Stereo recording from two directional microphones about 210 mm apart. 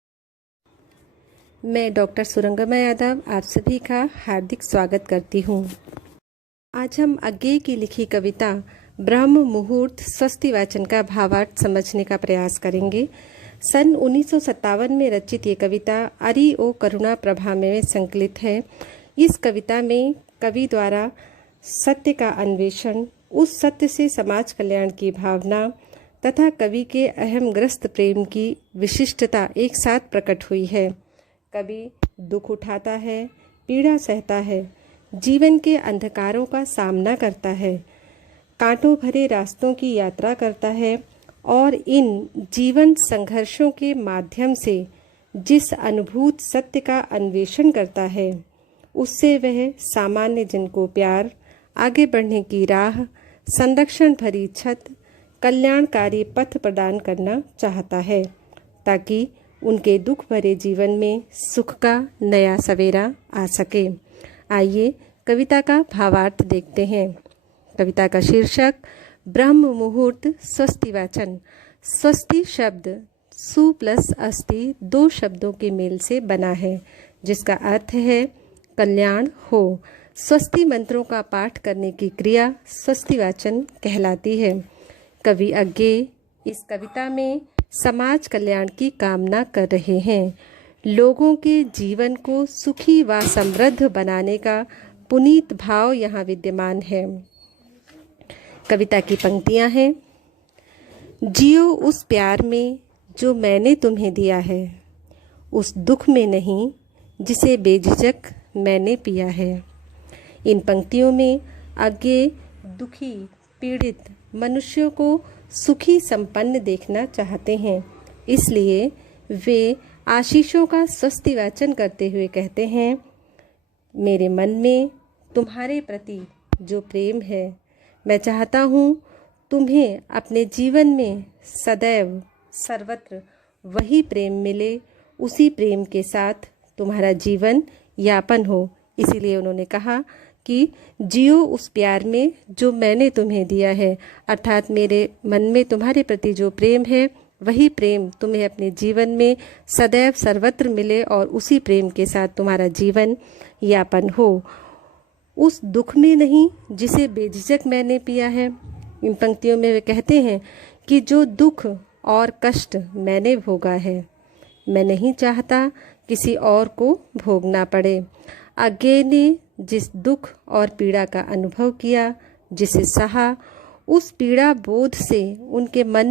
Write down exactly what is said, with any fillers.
मैं डॉक्टर सुरंगमा यादव आप सभी का हार्दिक स्वागत करती हूँ। आज हम अज्ञेय की लिखी कविता ब्रह्म मुहूर्त स्वस्ति वाचन का भावार्थ समझने का प्रयास करेंगे। सन उन्नीस सौ सत्तावन में रचित ये कविता अरि ओ करुणा प्रभा में संकलित है। इस कविता में कवि द्वारा सत्य का अन्वेषण, उस सत्य से समाज कल्याण की भावना तथा कवि के अहम ग्रस्त प्रेम की विशिष्टता एक साथ प्रकट हुई है। कवि दुख उठाता है, पीड़ा सहता है, जीवन के अंधकारों का सामना करता है, कांटों भरे रास्तों की यात्रा करता है और इन जीवन संघर्षों के माध्यम से जिस अनुभूत सत्य का अन्वेषण करता है, उससे वह सामान्य जन को प्यार, आगे बढ़ने की राह, संरक्षण भरी छत, कल्याणकारी पथ प्रदान करना चाहता है ताकि उनके दुख भरे जीवन में सुख का नया सवेरा आ सके। आइए कविता का भावार्थ देखते हैं। कविता का शीर्षक ब्रह्म मुहूर्त स्वस्ति वाचन। स्वस्ति शब्द सु प्लस अस्ति दो शब्दों के मेल से बना है, जिसका अर्थ है कल्याण हो। स्वस्ति मंत्रों का पाठ करने की क्रिया स्वस्ति वाचन कहलाती है। कवि अज्ञेय इस कविता में समाज कल्याण की कामना कर रहे हैं। लोगों के जीवन को सुखी व समृद्ध बनाने का पुनीत भाव यहाँ विद्यमान है। कविता की पंक्तियाँ हैं। जियो उस प्यार में जो मैंने तुम्हें दिया है, उस दुख में नहीं जिसे बेझिझक मैंने पिया है। इन पंक्तियों में अज्ञेय दुखी पीड़ित मनुष्यों को सुखी संपन्न देखना चाहते हैं, इसलिए वे आशीषों का स्वस्ति वाचन करते हुए कहते हैं, मेरे मन में तुम्हारे प्रति जो प्रेम है, मैं चाहता हूँ तुम्हें अपने जीवन में सदैव सर्वत्र वही प्रेम मिले, उसी प्रेम के साथ तुम्हारा जीवन यापन हो। इसीलिए उन्होंने कहा कि जियो उस प्यार में जो मैंने तुम्हें दिया है, अर्थात मेरे मन में तुम्हारे प्रति जो प्रेम है, वही प्रेम तुम्हें अपने जीवन में सदैव सर्वत्र मिले और उसी प्रेम के साथ तुम्हारा जीवन यापन हो। उस दुख में नहीं जिसे बेझिझक मैंने पिया है। इन पंक्तियों में वे कहते हैं कि जो दुख और कष्ट मैंने भोगा है, मैं नहीं चाहता किसी और को भोगना पड़े। अज्ञेय ने जिस दुख और पीड़ा का अनुभव किया, जिसे सहा, उस पीड़ा बोध से उनके मन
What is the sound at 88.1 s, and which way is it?
A woman's voice, 45° right (ahead or behind).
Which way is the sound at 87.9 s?
45° right (ahead or behind).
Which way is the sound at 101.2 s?
45° right (ahead or behind).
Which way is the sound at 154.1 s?
45° right (ahead or behind).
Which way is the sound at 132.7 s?
Centre (ahead or behind).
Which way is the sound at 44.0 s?
45° right (ahead or behind).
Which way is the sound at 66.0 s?
45° right (ahead or behind).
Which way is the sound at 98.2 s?
45° right (ahead or behind).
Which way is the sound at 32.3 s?
45° right (ahead or behind).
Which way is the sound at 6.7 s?
45° right (ahead or behind).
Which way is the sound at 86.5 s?
Centre (ahead or behind).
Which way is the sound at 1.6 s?
45° right (ahead or behind).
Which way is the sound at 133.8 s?
40° right (ahead or behind).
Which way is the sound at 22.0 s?
45° right (ahead or behind).